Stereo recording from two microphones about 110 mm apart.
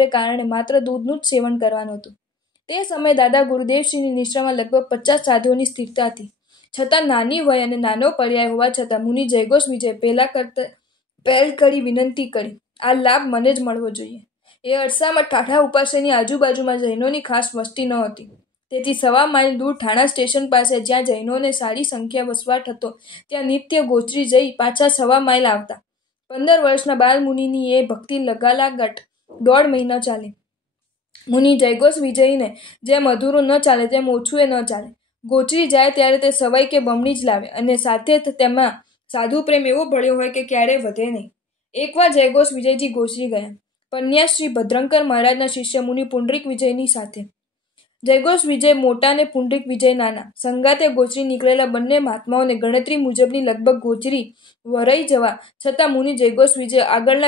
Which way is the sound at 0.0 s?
45° left (ahead or behind).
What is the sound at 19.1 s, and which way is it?
A woman's voice, 45° left (ahead or behind).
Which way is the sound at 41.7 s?
70° left (ahead or behind).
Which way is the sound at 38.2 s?
55° left (ahead or behind).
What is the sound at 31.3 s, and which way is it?
A woman's voice, 45° left (ahead or behind).